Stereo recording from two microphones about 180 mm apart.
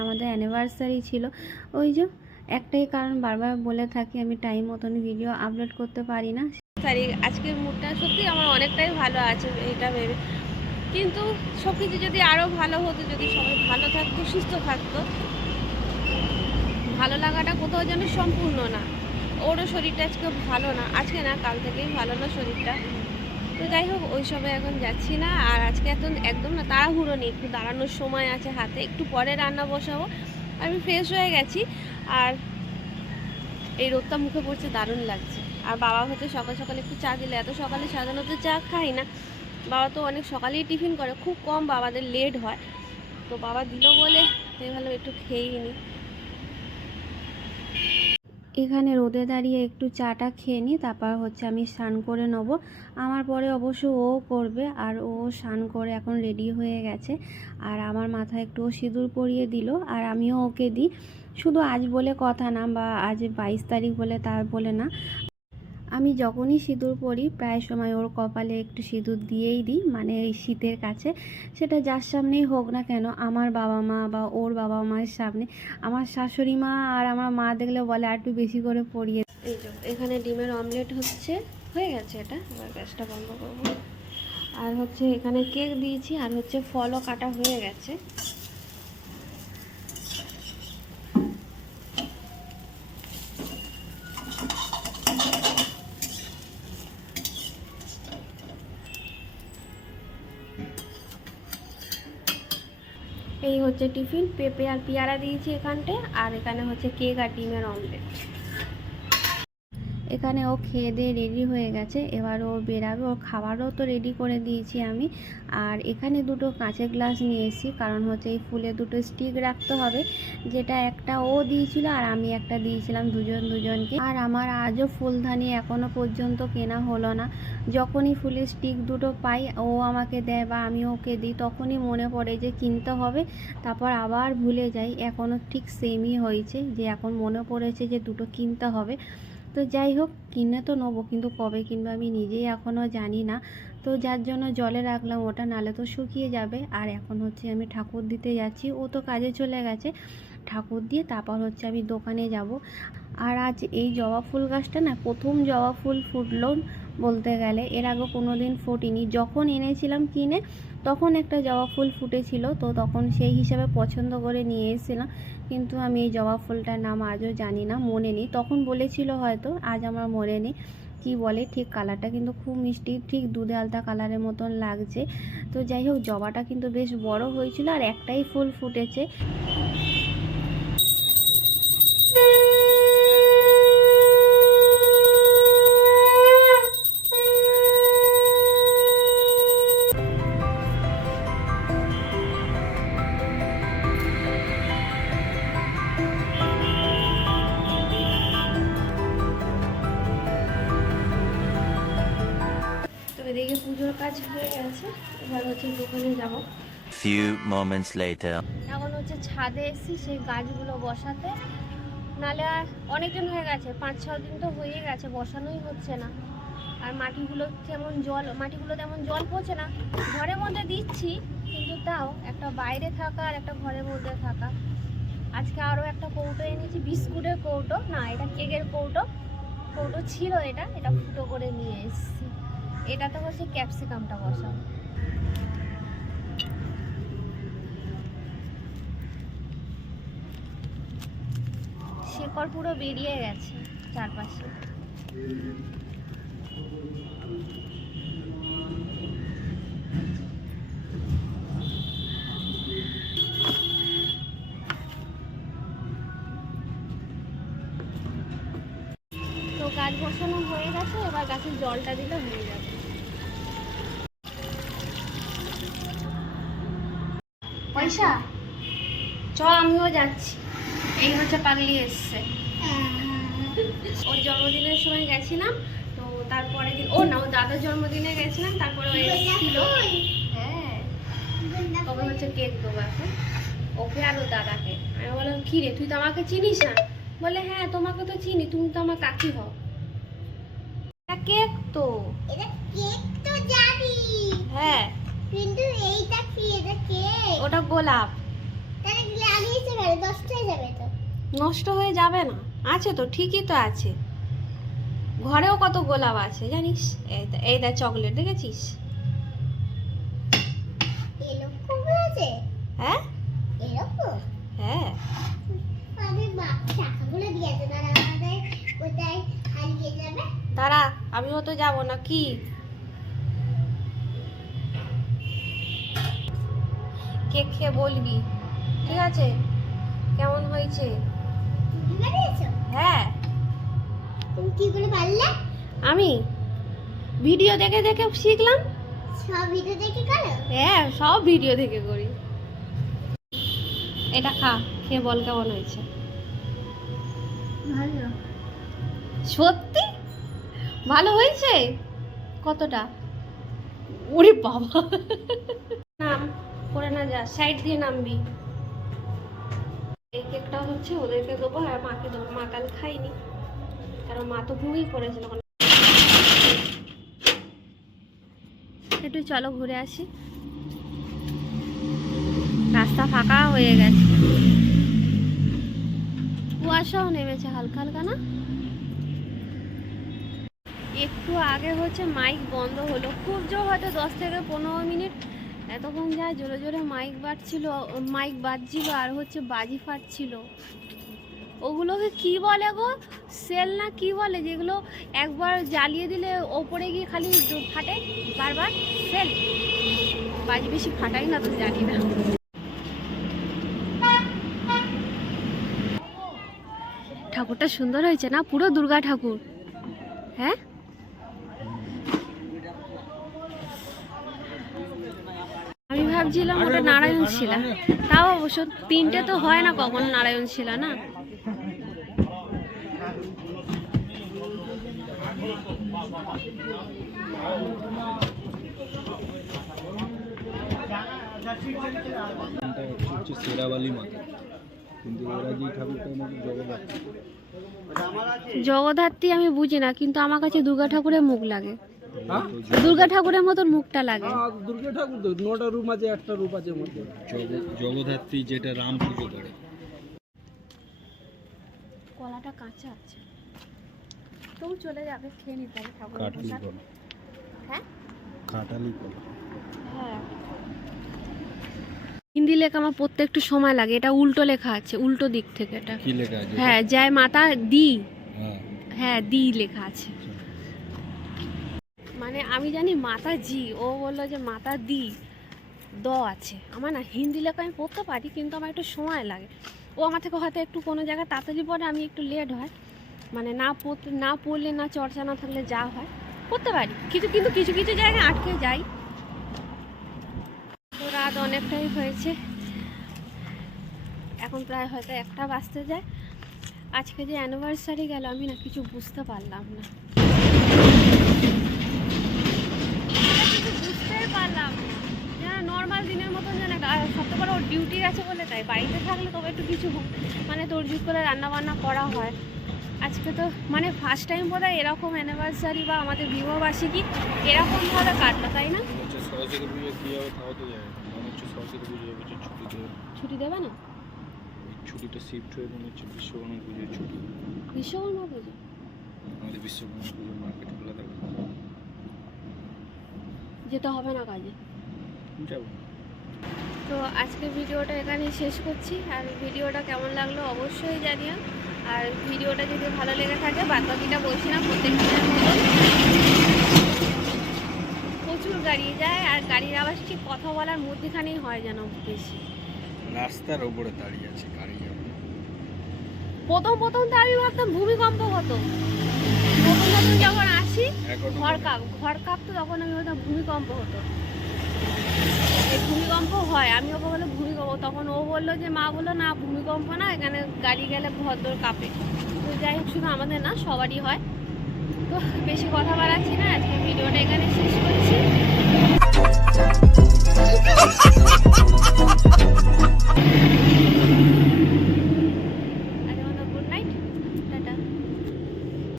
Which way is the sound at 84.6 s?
10° right (ahead or behind).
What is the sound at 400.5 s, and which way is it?
A woman's voice, centre (ahead or behind).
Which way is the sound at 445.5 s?
15° right (ahead or behind).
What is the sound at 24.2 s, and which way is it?
Speech, centre (ahead or behind).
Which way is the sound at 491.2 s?
5° left (ahead or behind).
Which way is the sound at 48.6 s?
15° right (ahead or behind).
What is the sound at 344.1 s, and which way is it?
A woman's voice, centre (ahead or behind).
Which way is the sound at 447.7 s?
75° right (ahead or behind).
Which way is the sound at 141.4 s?
15° right (ahead or behind).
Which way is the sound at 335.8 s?
20° left (ahead or behind).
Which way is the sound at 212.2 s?
Centre (ahead or behind).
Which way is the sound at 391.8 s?
Centre (ahead or behind).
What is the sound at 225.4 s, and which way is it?
A woman's voice, 5° left (ahead or behind).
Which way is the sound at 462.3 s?
5° right (ahead or behind).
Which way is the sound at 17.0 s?
5° left (ahead or behind).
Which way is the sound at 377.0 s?
5° left (ahead or behind).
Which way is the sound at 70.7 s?
15° right (ahead or behind).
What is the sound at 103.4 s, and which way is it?
A woman's voice, centre (ahead or behind).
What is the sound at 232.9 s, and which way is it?
A woman's voice, centre (ahead or behind).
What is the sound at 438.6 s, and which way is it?
Speech, 10° right (ahead or behind).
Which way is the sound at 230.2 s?
Centre (ahead or behind).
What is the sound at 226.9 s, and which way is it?
A woman's voice, centre (ahead or behind).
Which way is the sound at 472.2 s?
Centre (ahead or behind).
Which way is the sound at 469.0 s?
5° left (ahead or behind).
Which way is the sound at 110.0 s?
15° right (ahead or behind).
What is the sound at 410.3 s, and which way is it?
Speech, 10° right (ahead or behind).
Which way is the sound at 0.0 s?
15° right (ahead or behind).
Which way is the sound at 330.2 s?
15° left (ahead or behind).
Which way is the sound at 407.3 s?
5° right (ahead or behind).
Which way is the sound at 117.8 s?
15° right (ahead or behind).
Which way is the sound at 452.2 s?
5° right (ahead or behind).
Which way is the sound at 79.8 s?
Centre (ahead or behind).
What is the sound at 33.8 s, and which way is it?
Speech, centre (ahead or behind).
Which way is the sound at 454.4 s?
5° right (ahead or behind).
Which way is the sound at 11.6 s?
Centre (ahead or behind).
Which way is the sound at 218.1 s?
Centre (ahead or behind).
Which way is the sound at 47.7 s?
65° right (ahead or behind).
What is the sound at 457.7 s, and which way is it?
Speech, 20° right (ahead or behind).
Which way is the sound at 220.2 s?
Centre (ahead or behind).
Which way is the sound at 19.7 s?
Centre (ahead or behind).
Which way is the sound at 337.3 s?
20° left (ahead or behind).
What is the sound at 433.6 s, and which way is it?
Speech, 25° right (ahead or behind).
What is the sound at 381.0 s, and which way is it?
A woman's voice, 5° left (ahead or behind).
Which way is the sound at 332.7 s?
15° left (ahead or behind).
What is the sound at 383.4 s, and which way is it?
A woman's voice, centre (ahead or behind).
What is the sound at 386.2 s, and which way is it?
A woman's voice, centre (ahead or behind).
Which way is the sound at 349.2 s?
Centre (ahead or behind).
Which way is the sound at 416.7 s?
5° right (ahead or behind).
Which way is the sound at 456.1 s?
45° right (ahead or behind).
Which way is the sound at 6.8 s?
Centre (ahead or behind).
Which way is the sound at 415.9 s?
Centre (ahead or behind).